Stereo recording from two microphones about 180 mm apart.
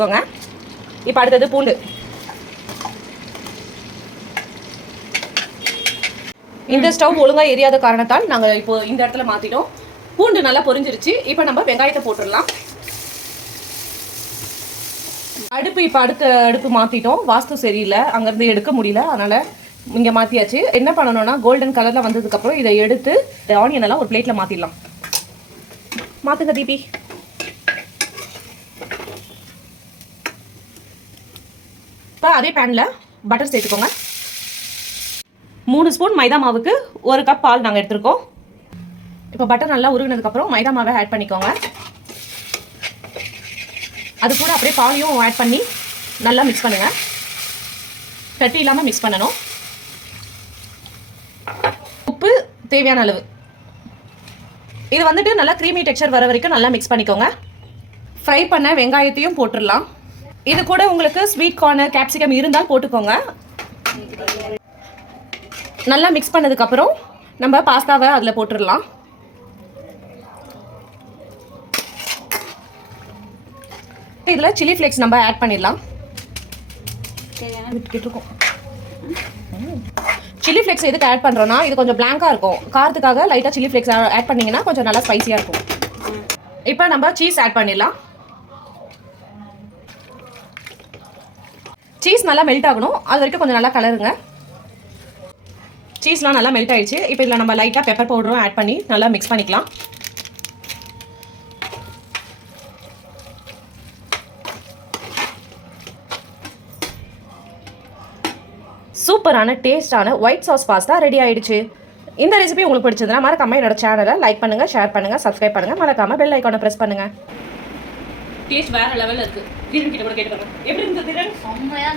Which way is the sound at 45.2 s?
20° right (ahead or behind).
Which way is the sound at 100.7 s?
35° right (ahead or behind).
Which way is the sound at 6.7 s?
Centre (ahead or behind).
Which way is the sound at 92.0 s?
15° right (ahead or behind).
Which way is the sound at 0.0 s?
10° right (ahead or behind).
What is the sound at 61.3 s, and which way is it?
Speech, 10° right (ahead or behind).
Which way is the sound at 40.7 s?
15° right (ahead or behind).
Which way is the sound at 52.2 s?
20° right (ahead or behind).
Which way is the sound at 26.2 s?
15° right (ahead or behind).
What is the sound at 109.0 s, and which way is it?
A woman's voice, 5° right (ahead or behind).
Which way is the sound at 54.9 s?
15° right (ahead or behind).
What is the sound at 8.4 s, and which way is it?
A woman's voice, 25° right (ahead or behind).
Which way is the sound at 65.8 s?
10° right (ahead or behind).